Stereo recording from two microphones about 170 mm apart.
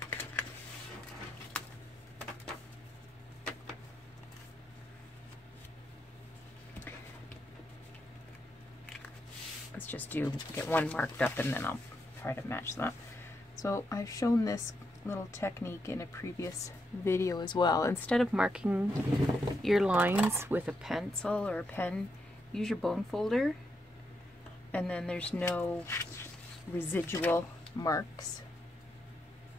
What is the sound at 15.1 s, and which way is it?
Speech, 15° left (ahead or behind).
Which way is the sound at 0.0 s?
10° left (ahead or behind).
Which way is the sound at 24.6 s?
10° left (ahead or behind).